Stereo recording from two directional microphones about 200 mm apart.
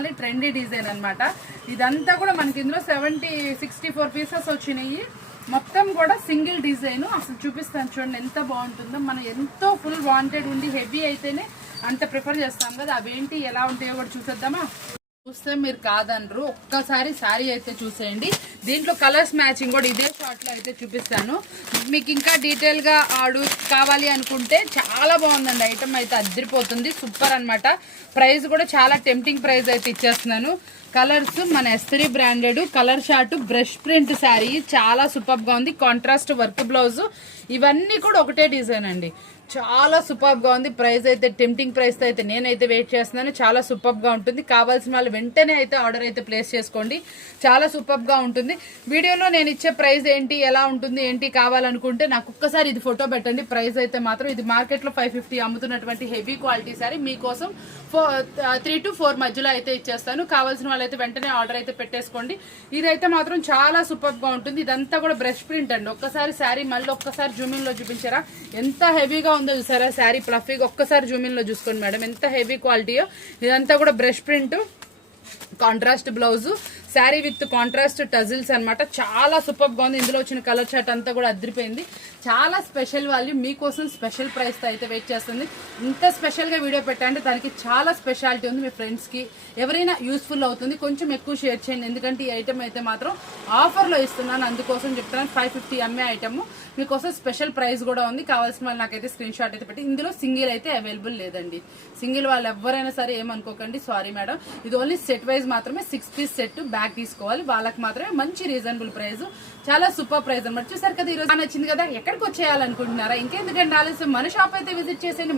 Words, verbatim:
Trendy design అన్నమాట. ఇదంతా కూడా మనకి ఇందులో సెవెంటీ సిక్స్టీ ఫోర్ పీసెస్ వచ్చినాయి. మొత్తం కూడా సింగిల్ డిజైన్. అసలు చూపిస్తాను చూడండి ఎంత బాగుంటుందో. మనం ఎంతో ఫుల్ వాంటెడ్ ఉండి హెవీ అయితేనే అంత ప్రిఫర్ చేస్తాం కదా, అవేంటి ఎలా ఉంటాయో కూడా చూసేద్దామా. చూస్తే మీరు కాదనరు. ఒక్కసారి శారీ అయితే చూసేయండి. దీంట్లో కలర్స్ మ్యాచింగ్ కూడా ఇదే షార్ట్లో అయితే చూపిస్తాను. మీకు ఇంకా డీటెయిల్గా ఆడు కావాలి అనుకుంటే చాలా బాగుందండి. ఐటమ్ అయితే అదిరిపోతుంది, సూపర్ అనమాట. ప్రైస్ కూడా చాలా టెంప్టింగ్ ప్రైస్ అయితే ఇచ్చేస్తున్నాను. కలర్స్ మన ఎస్తరీ branded colour short brush print sari చాలా సూపర్గా ఉంది. కాంట్రాస్ట్ వర్క్ బ్లౌజ్ ఇవన్నీ కూడా ఒకటే డిజైన్ అండి. చాలా సూపర్గా ఉంది. ప్రైస్ అయితే టెంప్టింగ్ ప్రైస్తో అయితే నేనైతే వెయిట్ చేస్తున్నాను. చాలా సూపర్గా ఉంటుంది. కావాల్సిన వాళ్ళు వెంటనే అయితే ఆర్డర్ అయితే ప్లేస్ చేసుకోండి. చాలా సూపర్గా ఉంటుంది. వీడియోలో నేను ఇచ్చే ప్రైస్ ఏంటి, ఎలా ఉంటుంది ఏంటి కావాలనుకుంటే నాకు ఒక్కసారి ఇది ఫోటో పెట్టండి. ప్రైస్ అయితే మాత్రం ఇది మార్కెట్లో five fifty అమ్ముతున్నటువంటి heavy quality sorry మీకోసం ఫోర్ త్రీ టు ఫోర్ మధ్యలో అయితే ఇచ్చేస్తాను. కావాల్సిన వాళ్ళైతే వెంటనే ఆర్డర్ అయితే పెట్టేసుకోండి. ఇదైతే మాత్రం చాలా సూపర్గా ఉంటుంది. ఇదంతా కూడా బ్రష్ ప్రింట్ అండి. ఒక్కసారి శారీ మళ్ళీ ఒక్కసారి జూమింగ్ లో చూపించారా ఎంత హెవీగా ఉందో చూసారా. శారీ ప్లఫీగా ఒక్కసారి జూమింగ్ లో చూసుకోండి మేడం ఎంత హెవీ క్వాలిటీయో. ఇదంతా కూడా brush print contrast blouse sari with contrast tassels అనమాట. చాలా సూపర్గా ఉంది. ఇందులో వచ్చిన కలర్ చార్ట్ అంతా కూడా అదిరిపోయింది. చాలా స్పెషల్ వాల్యూ మీకోసం స్పెషల్ ప్రైస్తో అయితే వెయిట్ చేస్తుంది. ఇంత స్పెషల్గా వీడియో పెట్టండి, దానికి చాలా స్పెషాలిటీ ఉంది. మీ ఫ్రెండ్స్కి ఎవరైనా యూస్ఫుల్ అవుతుంది. కొంచెం ఎక్కువ షేర్ చేయండి, ఎందుకంటే ఈ ఐటమ్ అయితే మాత్రం ఆఫర్లో ఇస్తున్నాను, అందుకోసం చెప్తున్నాను. ఫైవ్ ఫిఫ్టీ అమ్మే ఐటమ్ మీకోసం స్పెషల్ ప్రైస్ కూడా ఉంది. కావాల్సిన వాళ్ళు నాకైతే స్క్రీన్ షాట్ అయితే పెట్టి. ఇందులో సింగిల్ అయితే అవైలబుల్ లేదండి. సింగిల్ వాళ్ళు ఎవరైనా సరే ఏమనుకోకండి, సారీ మేడం. ఇది ఓన్లీ సెట్ వైజ్ మాత్రమే. సిక్స్ పీస్ సెట్ బ్యాగ్ తీసుకోవాలి, వాళ్ళకి మాత్రమే మంచి రీజనబుల్ ప్రైస్. చాలా సూపర్ ప్రైస్ అనమాట. చూసారు కదా, ఈ రోజు నచ్చింది కదా. ఎక్కడికి వచ్చేయాలనుకుంటున్నారా? ఇంకెందుకంటే ఆలస్యం మన షాప్ అయితే విజిట్ చేసేయండి.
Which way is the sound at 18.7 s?
45° left (ahead or behind).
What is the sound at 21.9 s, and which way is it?
Speech, 45° left (ahead or behind).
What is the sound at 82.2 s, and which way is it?
A woman's voice, 15° left (ahead or behind).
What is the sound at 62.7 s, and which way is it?
A woman's voice, 10° left (ahead or behind).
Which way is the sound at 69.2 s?
25° left (ahead or behind).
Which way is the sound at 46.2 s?
55° left (ahead or behind).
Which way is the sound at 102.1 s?
15° left (ahead or behind).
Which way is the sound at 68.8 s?
20° left (ahead or behind).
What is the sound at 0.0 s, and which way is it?
A woman's voice, 10° left (ahead or behind).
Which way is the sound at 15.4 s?
15° left (ahead or behind).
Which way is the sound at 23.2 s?
55° left (ahead or behind).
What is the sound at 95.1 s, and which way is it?
A woman's voice, 15° left (ahead or behind).